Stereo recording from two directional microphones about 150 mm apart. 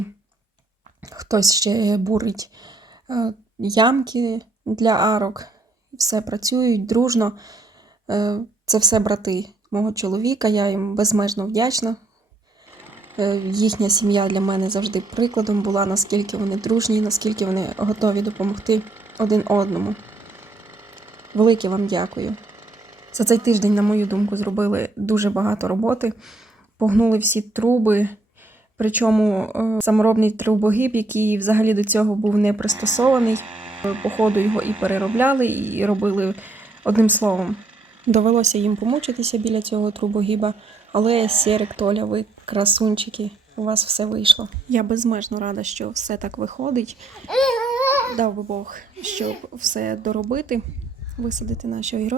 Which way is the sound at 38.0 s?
50° right (ahead or behind).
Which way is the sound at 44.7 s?
60° right (ahead or behind).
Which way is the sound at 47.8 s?
15° right (ahead or behind).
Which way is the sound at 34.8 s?
10° right (ahead or behind).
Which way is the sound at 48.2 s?
55° right (ahead or behind).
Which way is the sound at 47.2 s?
5° left (ahead or behind).